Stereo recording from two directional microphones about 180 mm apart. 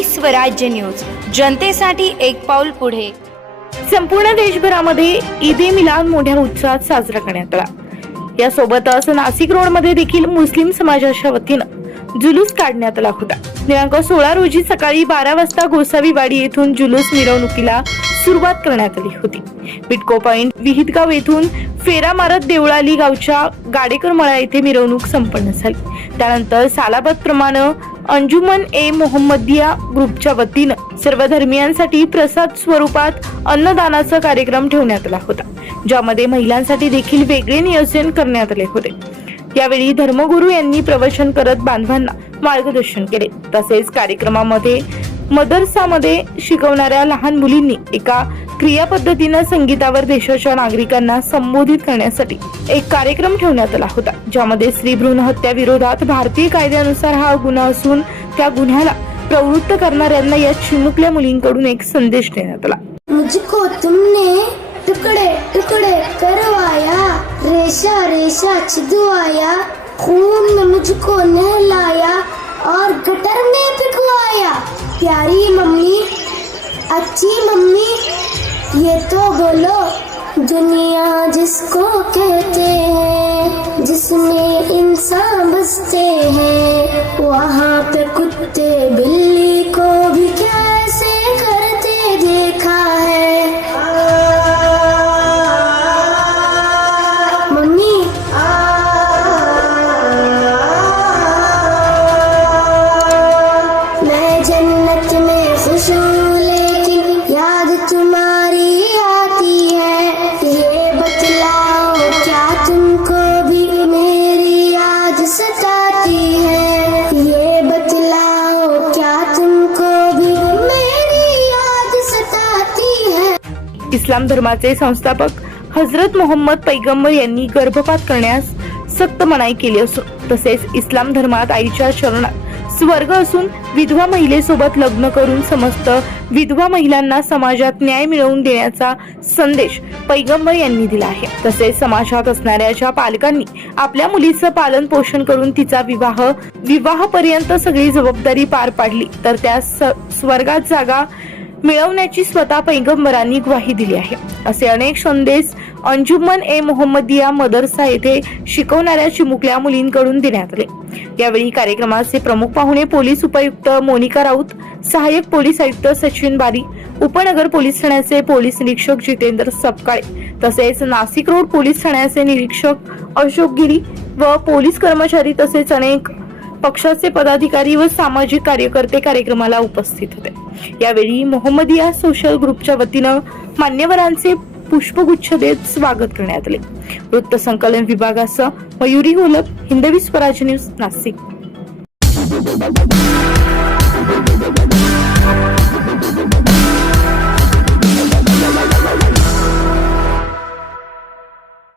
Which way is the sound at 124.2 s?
10° left (ahead or behind).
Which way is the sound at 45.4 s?
10° left (ahead or behind).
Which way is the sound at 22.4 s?
5° left (ahead or behind).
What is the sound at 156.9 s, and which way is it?
Speech, 15° left (ahead or behind).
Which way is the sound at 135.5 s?
5° left (ahead or behind).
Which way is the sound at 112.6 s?
15° left (ahead or behind).